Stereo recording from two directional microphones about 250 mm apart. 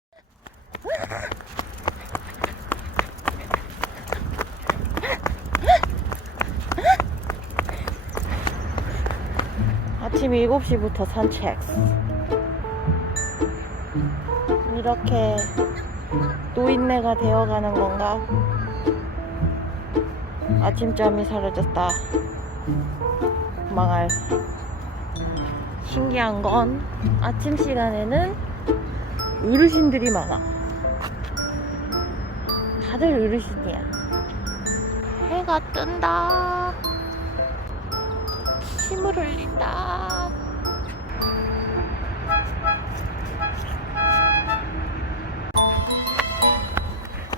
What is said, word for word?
아침 일곱 시부터 산책. 이렇게 노인네가 되어가는 건가? 아침잠이 사라졌다. 망할. 신기한 건 아침 시간에는 어르신들이 많아. 다들 어르신이야. 해가 뜬다. 침을 흘린다.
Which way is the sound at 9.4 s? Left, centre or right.
Centre.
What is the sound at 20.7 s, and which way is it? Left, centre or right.
Speech, centre.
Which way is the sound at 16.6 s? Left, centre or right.
Centre.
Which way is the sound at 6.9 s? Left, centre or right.
Centre.